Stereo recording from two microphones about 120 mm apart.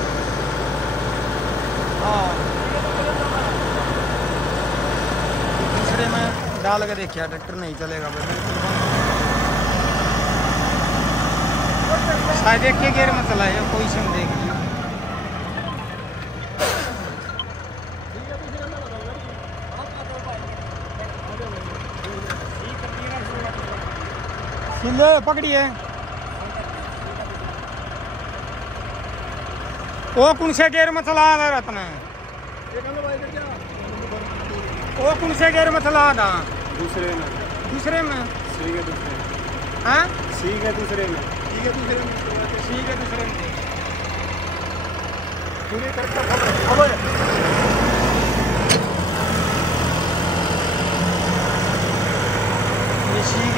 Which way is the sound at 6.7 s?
Centre (ahead or behind).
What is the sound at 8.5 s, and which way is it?
Vehicle, 25° left (ahead or behind).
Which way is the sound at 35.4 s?
Centre (ahead or behind).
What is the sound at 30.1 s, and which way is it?
Speech, 5° left (ahead or behind).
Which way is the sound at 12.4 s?
5° left (ahead or behind).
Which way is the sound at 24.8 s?
20° right (ahead or behind).